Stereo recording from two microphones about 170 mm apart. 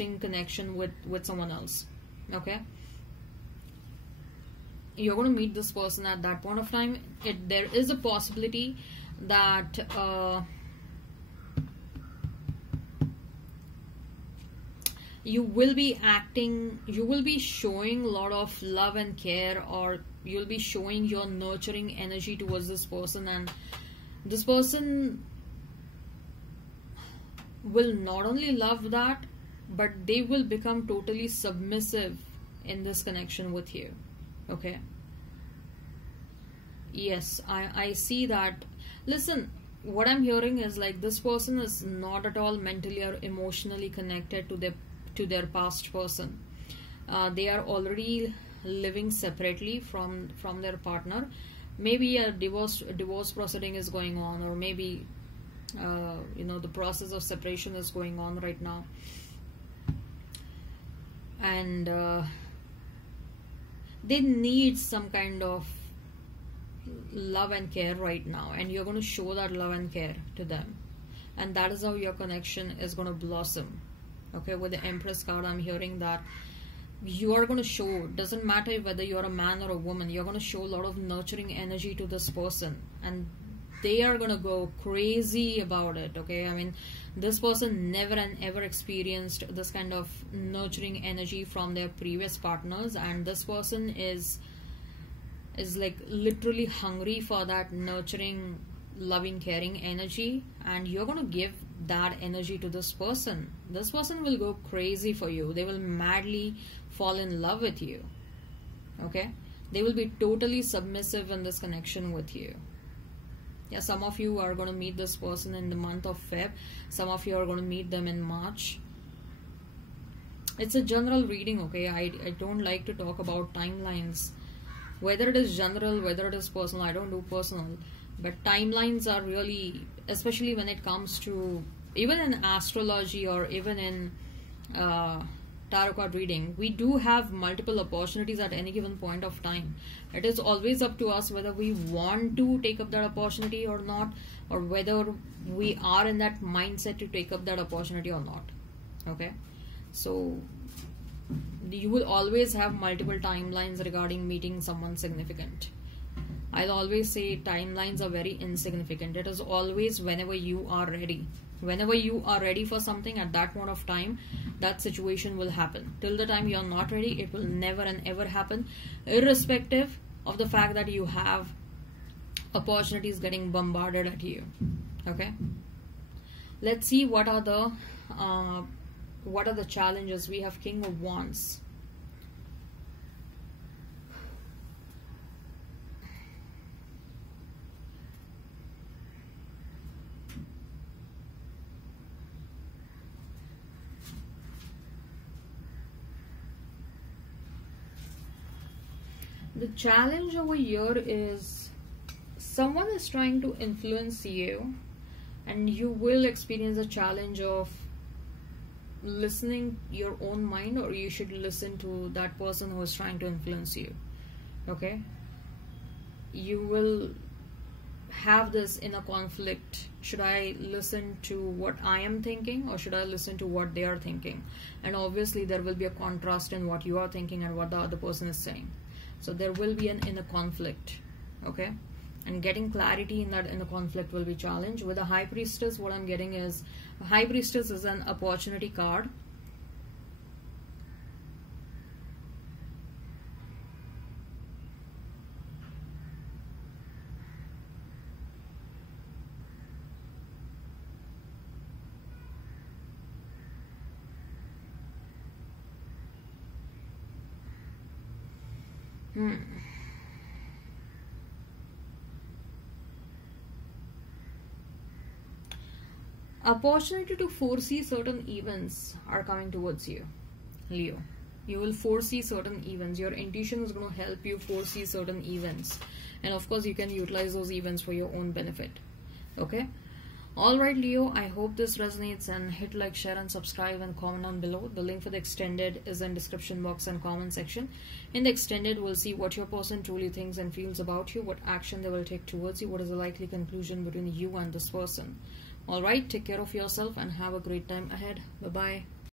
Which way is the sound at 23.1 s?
60° left (ahead or behind).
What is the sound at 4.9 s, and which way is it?
A woman's voice, 55° left (ahead or behind).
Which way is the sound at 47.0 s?
60° left (ahead or behind).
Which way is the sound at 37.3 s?
55° left (ahead or behind).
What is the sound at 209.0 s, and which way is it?
Speech, 55° left (ahead or behind).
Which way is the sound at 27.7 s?
55° left (ahead or behind).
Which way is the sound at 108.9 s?
60° left (ahead or behind).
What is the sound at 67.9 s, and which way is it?
Speech, 45° left (ahead or behind).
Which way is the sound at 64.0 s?
55° left (ahead or behind).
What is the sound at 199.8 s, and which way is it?
A woman's voice, 45° left (ahead or behind).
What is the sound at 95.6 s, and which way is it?
A woman's voice, 60° left (ahead or behind).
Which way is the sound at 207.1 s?
55° left (ahead or behind).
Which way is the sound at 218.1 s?
55° left (ahead or behind).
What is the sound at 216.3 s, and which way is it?
Speech, 55° left (ahead or behind).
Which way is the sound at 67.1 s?
60° left (ahead or behind).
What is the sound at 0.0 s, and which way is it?
A woman's voice, 55° left (ahead or behind).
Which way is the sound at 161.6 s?
55° left (ahead or behind).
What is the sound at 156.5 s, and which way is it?
Speech, 60° left (ahead or behind).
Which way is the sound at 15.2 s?
55° left (ahead or behind).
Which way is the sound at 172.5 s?
55° left (ahead or behind).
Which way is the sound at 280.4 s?
45° left (ahead or behind).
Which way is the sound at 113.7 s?
55° left (ahead or behind).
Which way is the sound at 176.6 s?
55° left (ahead or behind).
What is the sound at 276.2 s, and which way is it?
A woman's voice, 65° left (ahead or behind).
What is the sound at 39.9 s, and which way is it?
Speech, 55° left (ahead or behind).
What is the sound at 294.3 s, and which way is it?
A woman's voice, 55° left (ahead or behind).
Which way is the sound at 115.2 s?
50° left (ahead or behind).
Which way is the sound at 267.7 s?
50° left (ahead or behind).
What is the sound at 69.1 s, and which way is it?
A woman's voice, 55° left (ahead or behind).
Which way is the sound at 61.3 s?
55° left (ahead or behind).